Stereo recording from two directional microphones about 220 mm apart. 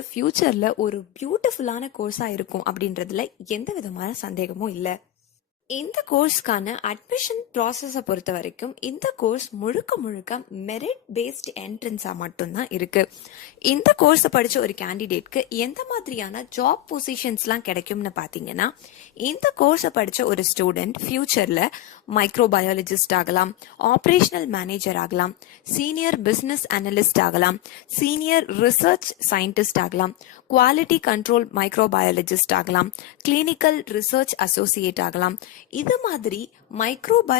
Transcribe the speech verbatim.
ஃபியூச்சர்ல ஒரு பியூட்டிஃபுல்லான கோர்ஸா இருக்கும் அப்படின்றதுல எந்த விதமான சந்தேகமும் இல்லை. இந்த கோர்ஸ்க்கான அட்மிஷன் ப்ராசஸை பொறுத்த வரைக்கும் இந்த கோர்ஸ் முழுக்க முழுக்க மெரிட் பேஸ்ட் என்ட்ரன்ஸா மட்டும்தான் இருக்கு. இந்த கோர்ஸை படிச்ச ஒரு கேண்டிடேட்க்கு எந்த மாதிரியான ஜாப் பொசிஷன்ஸ்லாம் கிடைக்கும்னு பாத்தீங்கன்னா, இந்த கோர்ஸை படிச்ச ஒரு ஸ்டூடெண்ட் ஃபியூச்சர்ல மைக்ரோபயாலஜிஸ்ட் ஆகலாம், ஆபரேஷனல் மேனேஜர் ஆகலாம், சீனியர் பிசினஸ் அனலிஸ்ட் ஆகலாம், சீனியர் ரிசர்ச் சயின்டிஸ்ட் ஆகலாம், குவாலிட்டி கண்ட்ரோல் மைக்ரோபயாலஜிஸ்ட் ஆகலாம், கிளினிக்கல் ரிசர்ச் அசோசியேட் ஆகலாம். இது மாதிரி மைக்ரோபய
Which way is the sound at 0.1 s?
40° left (ahead or behind).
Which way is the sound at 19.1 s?
40° left (ahead or behind).